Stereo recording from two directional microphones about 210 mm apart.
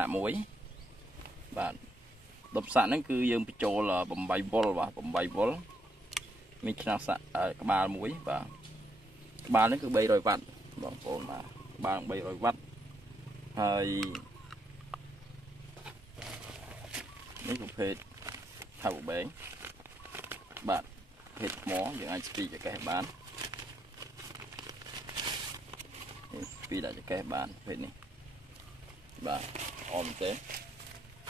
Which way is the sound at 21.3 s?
10° right (ahead or behind).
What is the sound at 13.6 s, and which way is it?
Speech, 15° right (ahead or behind).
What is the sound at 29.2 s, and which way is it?
Speech, 25° right (ahead or behind).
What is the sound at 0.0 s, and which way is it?
Speech, 10° right (ahead or behind).